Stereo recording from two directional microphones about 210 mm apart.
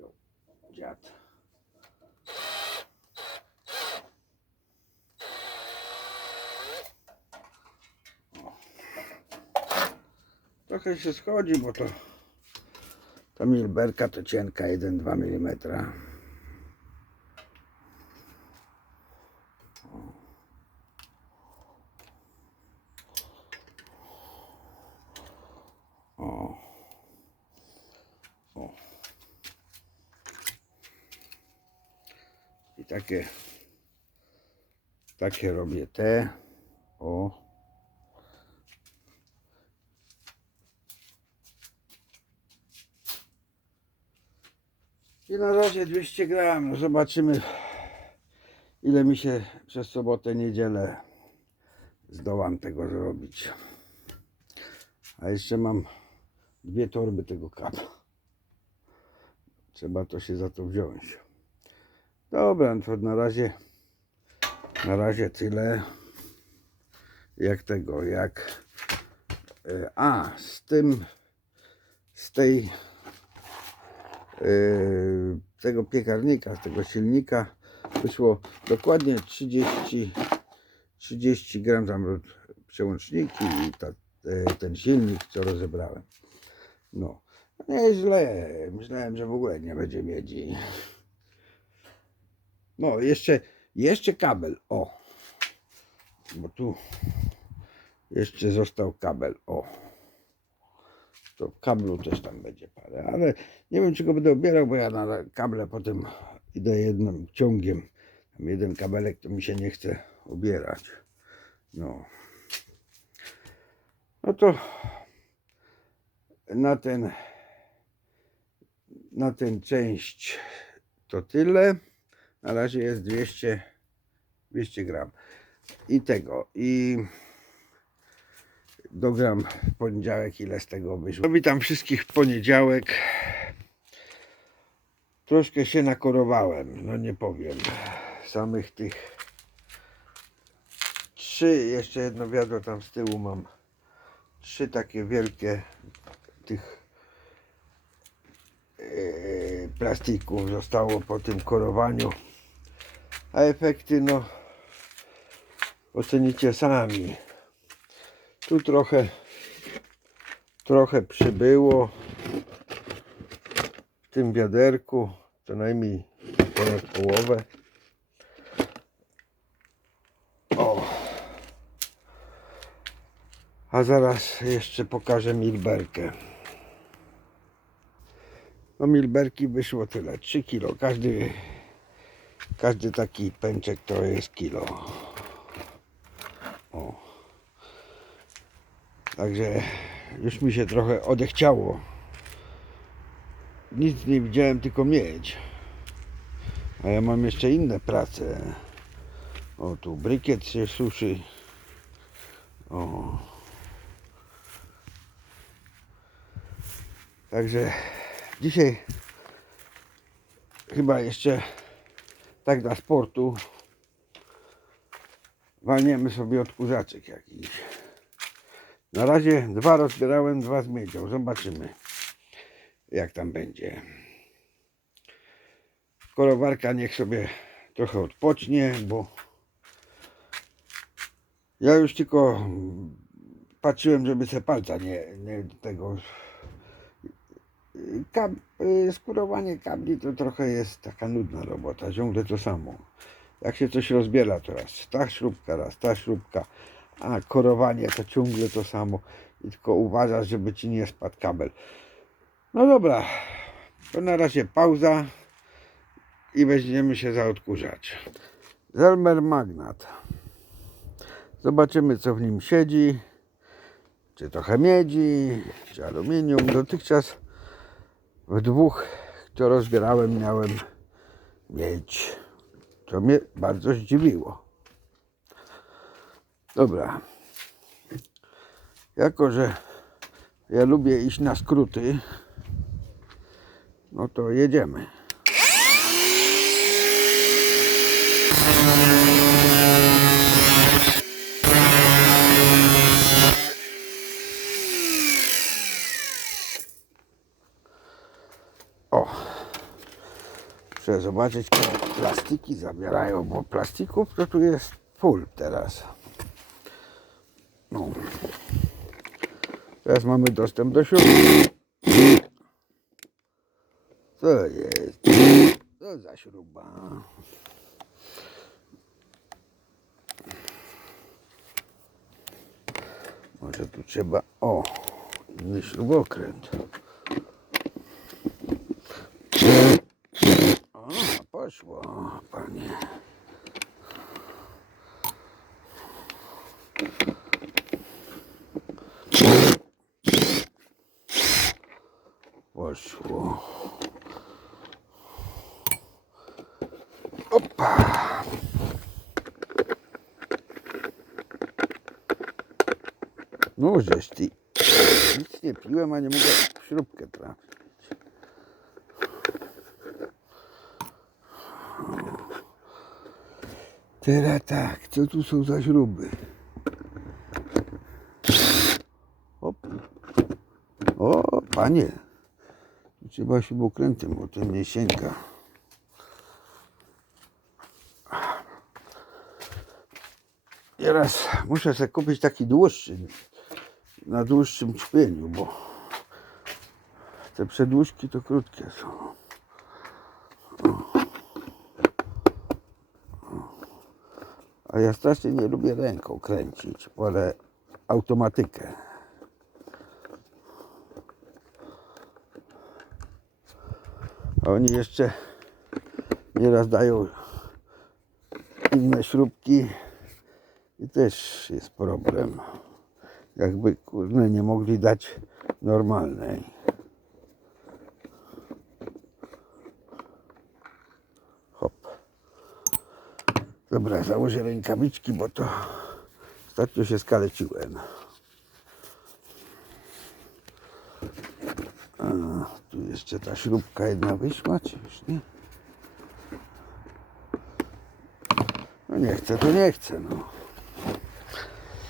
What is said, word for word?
Dziad. O. Trochę się schodzi, bo to ta milberka to cienka, jeden do dwóch milimetrów. O. O. I takie takie robię te. O. I na razie dwieście gram. Zobaczymy, ile mi się przez sobotę, niedzielę zdołam tego zrobić. A jeszcze mam dwie torby tego kapa. Trzeba to się za to wziąć. Dobra, to na razie na razie tyle. Jak tego, jak a z tym z tej yy, tego piekarnika, z tego silnika wyszło dokładnie trzydzieści gram, tam przełączniki i ta, ten silnik, co rozebrałem. No, nieźle. Myślałem, że w ogóle nie będzie miedzi. No, jeszcze, jeszcze kabel. O, bo tu jeszcze został kabel. O, to kablu też tam będzie parę, ale nie wiem, czy go będę obierał, bo ja na kable potem idę jednym ciągiem. Tam jeden kabelek to mi się nie chce obierać. No. No to na ten na tę część to tyle. Na razie jest dwieście gram. I tego, i dogram w poniedziałek, ile z tego wyszło. Witam wszystkich w poniedziałek. Troszkę się nakorowałem, no nie powiem. Samych tych trzy, jeszcze jedno wiadro tam z tyłu mam. Trzy takie wielkie tych yy, plastików zostało po tym korowaniu, a efekty no ocenicie sami. Tu trochę trochę przybyło w tym wiaderku, co najmniej ponad połowę. O. A zaraz jeszcze pokażę milberkę. No milberki wyszło tyle, trzy kilo. Każdy, każdy taki pęczek to jest kilo. O. Także już mi się trochę odechciało. Nic nie widziałem, tylko miedź. A ja mam jeszcze inne prace. O, tu brykiet się suszy. O. Także dzisiaj chyba jeszcze tak dla sportu walniemy sobie odkurzaczek jakiś. Na razie dwa rozbierałem, dwa z miedzią. Zobaczymy, jak tam będzie. Korowarka niech sobie trochę odpocznie, bo ja już tylko patrzyłem, żeby se palca nie, nie tego... Kab... Skurowanie kabli to trochę jest taka nudna robota, ciągle to samo. Jak się coś rozbiera, to raz ta śrubka, raz ta śrubka, a korowanie to ciągle to samo. I tylko uważasz, żeby ci nie spadł kabel. No dobra, to na razie pauza i weźmiemy się za odkurzacz. Zelmer Magnat. Zobaczymy, co w nim siedzi. Czy trochę miedzi, czy aluminium. Dotychczas w dwóch, co rozbierałem, miałem miedź. To mnie bardzo zdziwiło. Dobra. Jako że ja lubię iść na skróty, no to jedziemy. O, muszę zobaczyć, kiedy plastiki zabierają, bo plastików to tu jest full teraz. No. Teraz mamy dostęp do śrubki. Co jest? Co za śruba? Może tu trzeba... O! Inny śrubokręt. O, poszło, panie. Poszło. Opa. No żeś ty. Nic nie piłem, a nie mogę w śrubkę trafić. Teraz tak, co tu są za śruby? Op. O, panie. Tu trzeba śrubokrętem, bo ten nie sięga. Teraz muszę sobie kupić taki dłuższy, na dłuższym czpieniu, bo te przedłużki to krótkie są. O. A ja strasznie nie lubię ręką kręcić, wolę automatykę. A oni jeszcze nieraz dają inne śrubki i też jest problem. Jakby kurde nie mogli dać normalnej. Hop. Dobra, założę rękawiczki, bo to ostatnio się skaleciłem. A, tu jeszcze ta śrubka jedna wyszła, czy już nie? No nie chcę, to nie chcę, no.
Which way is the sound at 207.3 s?
15° left (ahead or behind).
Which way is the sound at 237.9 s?
15° left (ahead or behind).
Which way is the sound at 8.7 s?
40° left (ahead or behind).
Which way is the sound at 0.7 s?
35° left (ahead or behind).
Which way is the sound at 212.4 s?
5° left (ahead or behind).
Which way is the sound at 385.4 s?
15° right (ahead or behind).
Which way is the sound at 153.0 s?
15° left (ahead or behind).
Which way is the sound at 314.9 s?
10° left (ahead or behind).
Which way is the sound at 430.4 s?
15° right (ahead or behind).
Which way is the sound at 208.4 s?
15° left (ahead or behind).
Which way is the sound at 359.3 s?
10° left (ahead or behind).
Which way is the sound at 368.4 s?
25° right (ahead or behind).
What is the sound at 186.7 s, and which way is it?
Dog, 10° left (ahead or behind).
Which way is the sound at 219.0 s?
5° left (ahead or behind).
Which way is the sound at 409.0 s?
10° right (ahead or behind).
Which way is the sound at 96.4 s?
35° left (ahead or behind).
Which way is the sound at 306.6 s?
15° right (ahead or behind).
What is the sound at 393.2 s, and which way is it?
Dog, 10° right (ahead or behind).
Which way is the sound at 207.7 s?
20° left (ahead or behind).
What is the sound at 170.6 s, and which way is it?
Power windows, 20° left (ahead or behind).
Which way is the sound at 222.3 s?
5° left (ahead or behind).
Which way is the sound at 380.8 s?
15° right (ahead or behind).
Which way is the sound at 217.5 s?
10° left (ahead or behind).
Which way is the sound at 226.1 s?
5° left (ahead or behind).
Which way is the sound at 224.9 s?
5° left (ahead or behind).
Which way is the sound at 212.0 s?
5° right (ahead or behind).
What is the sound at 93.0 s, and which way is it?
Speech, 40° left (ahead or behind).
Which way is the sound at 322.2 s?
15° right (ahead or behind).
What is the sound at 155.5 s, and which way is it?
Speech, 5° left (ahead or behind).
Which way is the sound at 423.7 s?
10° right (ahead or behind).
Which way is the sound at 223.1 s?
5° left (ahead or behind).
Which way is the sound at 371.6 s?
10° right (ahead or behind).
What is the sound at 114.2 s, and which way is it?
Speech, 5° left (ahead or behind).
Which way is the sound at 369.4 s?
15° right (ahead or behind).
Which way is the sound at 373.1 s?
5° right (ahead or behind).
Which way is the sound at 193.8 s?
5° left (ahead or behind).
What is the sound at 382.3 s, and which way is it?
Speech, 20° right (ahead or behind).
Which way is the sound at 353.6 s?
5° right (ahead or behind).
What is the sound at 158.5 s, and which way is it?
Speech, 20° left (ahead or behind).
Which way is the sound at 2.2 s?
20° left (ahead or behind).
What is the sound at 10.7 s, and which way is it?
Speech, 50° left (ahead or behind).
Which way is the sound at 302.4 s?
15° right (ahead or behind).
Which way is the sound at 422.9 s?
10° right (ahead or behind).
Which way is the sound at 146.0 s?
15° left (ahead or behind).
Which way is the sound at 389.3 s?
5° right (ahead or behind).